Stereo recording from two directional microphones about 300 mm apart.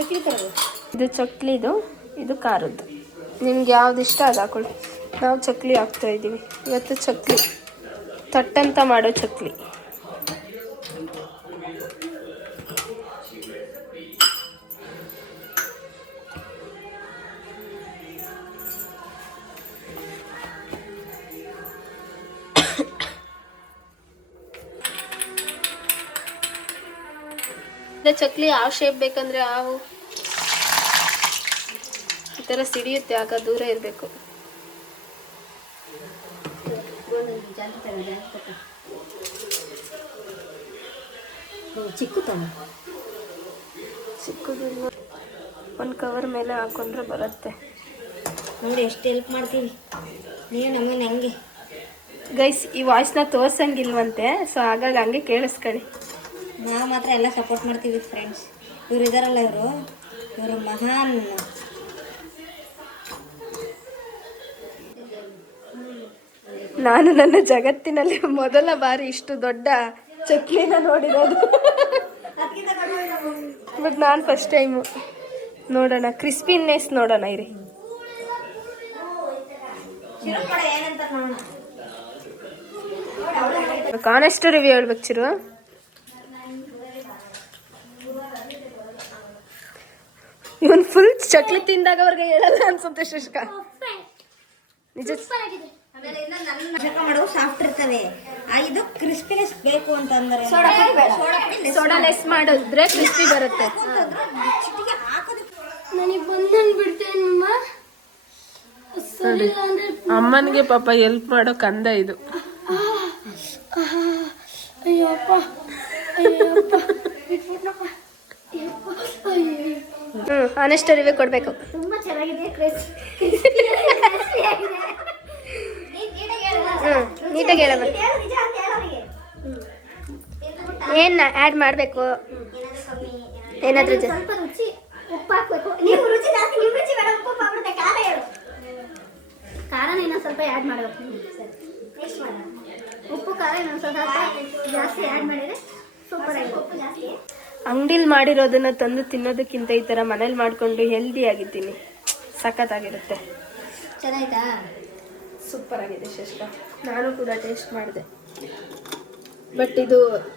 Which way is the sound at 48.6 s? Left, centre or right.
Centre.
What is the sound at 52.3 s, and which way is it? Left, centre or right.
A woman's voice, centre.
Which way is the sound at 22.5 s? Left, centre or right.
Centre.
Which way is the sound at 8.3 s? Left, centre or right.
Centre.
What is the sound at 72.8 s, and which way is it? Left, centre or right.
A woman's voice, centre.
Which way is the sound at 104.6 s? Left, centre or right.
Left.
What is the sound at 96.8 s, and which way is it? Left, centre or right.
A woman's voice, left.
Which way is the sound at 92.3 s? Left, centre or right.
Right.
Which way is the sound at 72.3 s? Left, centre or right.
Left.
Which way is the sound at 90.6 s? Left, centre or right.
Centre.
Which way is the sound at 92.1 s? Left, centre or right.
Right.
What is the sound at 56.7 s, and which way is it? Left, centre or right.
A woman's voice, left.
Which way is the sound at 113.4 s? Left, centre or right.
Right.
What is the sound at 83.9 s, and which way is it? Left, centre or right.
A woman's voice, centre.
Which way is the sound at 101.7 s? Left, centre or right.
Centre.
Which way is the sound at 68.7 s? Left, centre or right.
Centre.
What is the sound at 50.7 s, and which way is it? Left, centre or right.
A woman's voice, left.